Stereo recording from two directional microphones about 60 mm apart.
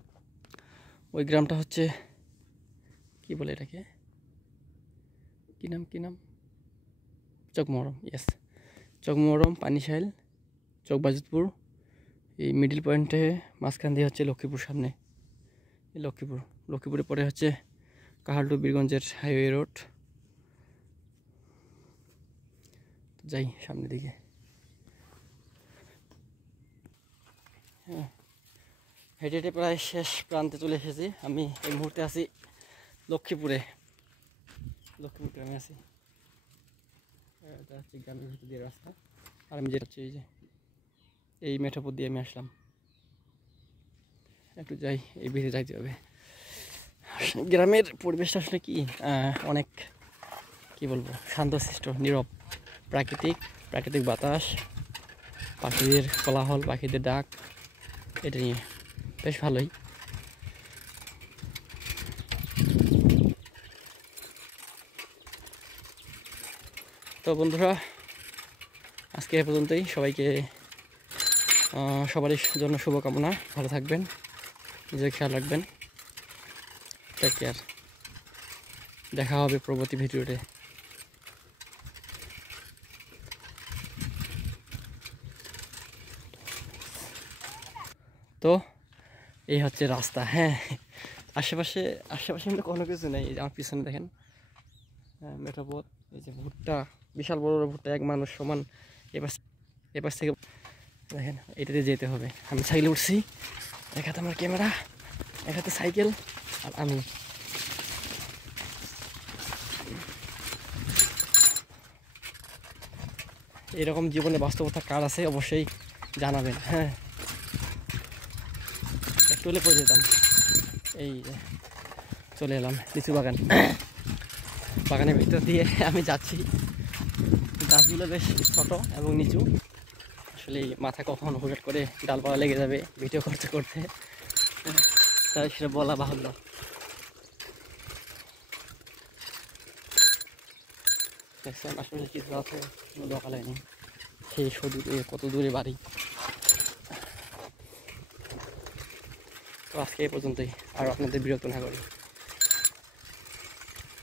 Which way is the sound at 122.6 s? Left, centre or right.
Right.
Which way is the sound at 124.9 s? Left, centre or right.
Centre.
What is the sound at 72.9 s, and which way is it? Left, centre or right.
Speech, left.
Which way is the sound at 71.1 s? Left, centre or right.
Centre.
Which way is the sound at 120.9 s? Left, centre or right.
Centre.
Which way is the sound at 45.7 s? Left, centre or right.
Centre.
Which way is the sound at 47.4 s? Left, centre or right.
Centre.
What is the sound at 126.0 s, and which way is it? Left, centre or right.
Speech, centre.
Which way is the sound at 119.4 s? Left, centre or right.
Centre.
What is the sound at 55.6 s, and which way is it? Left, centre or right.
Speech, right.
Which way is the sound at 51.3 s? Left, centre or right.
Right.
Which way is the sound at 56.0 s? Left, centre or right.
Centre.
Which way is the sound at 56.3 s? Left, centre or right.
Right.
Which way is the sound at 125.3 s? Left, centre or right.
Centre.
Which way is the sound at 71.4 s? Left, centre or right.
Right.